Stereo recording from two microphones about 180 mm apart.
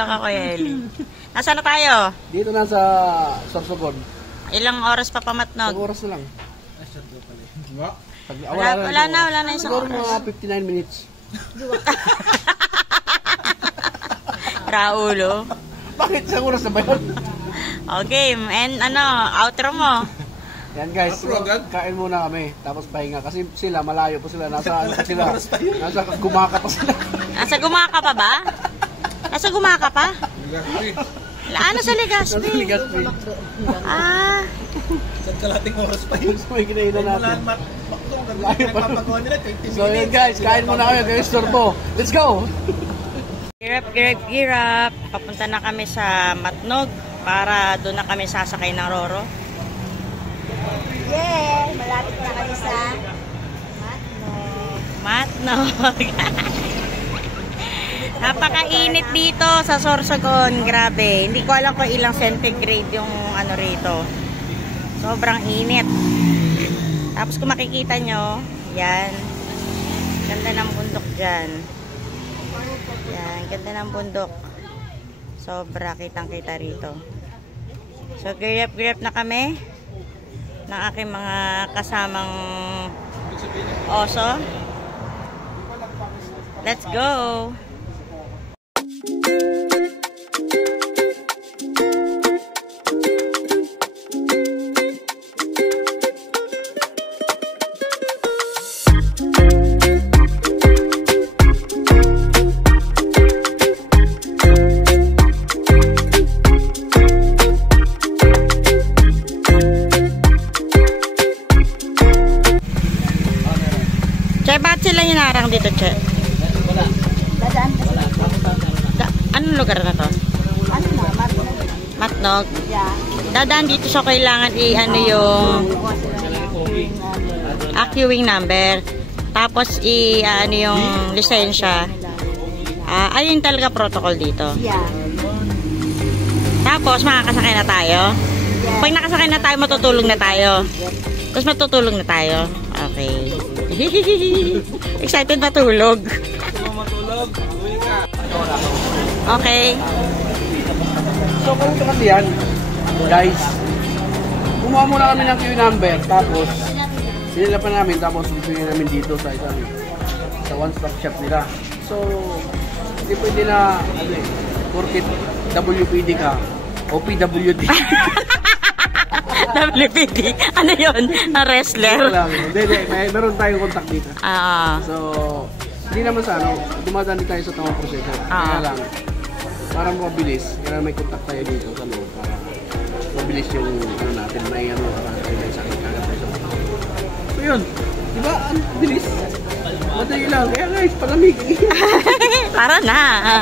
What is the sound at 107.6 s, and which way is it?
Music, centre (ahead or behind).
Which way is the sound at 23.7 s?
15° right (ahead or behind).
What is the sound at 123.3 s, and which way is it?
Speech, 5° right (ahead or behind).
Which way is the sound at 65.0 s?
10° right (ahead or behind).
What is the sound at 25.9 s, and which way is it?
Speech, 15° right (ahead or behind).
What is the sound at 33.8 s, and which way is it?
Speech, 15° right (ahead or behind).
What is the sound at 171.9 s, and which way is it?
Speech, 5° right (ahead or behind).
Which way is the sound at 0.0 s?
5° right (ahead or behind).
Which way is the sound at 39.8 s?
20° right (ahead or behind).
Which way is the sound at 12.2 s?
10° right (ahead or behind).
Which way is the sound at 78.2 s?
15° right (ahead or behind).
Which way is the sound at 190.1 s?
5° right (ahead or behind).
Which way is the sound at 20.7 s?
15° right (ahead or behind).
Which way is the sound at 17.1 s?
Centre (ahead or behind).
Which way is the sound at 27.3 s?
5° right (ahead or behind).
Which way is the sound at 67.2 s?
10° right (ahead or behind).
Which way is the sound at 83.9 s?
10° right (ahead or behind).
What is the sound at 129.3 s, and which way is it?
Speech, 5° right (ahead or behind).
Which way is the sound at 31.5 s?
Centre (ahead or behind).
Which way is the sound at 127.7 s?
5° right (ahead or behind).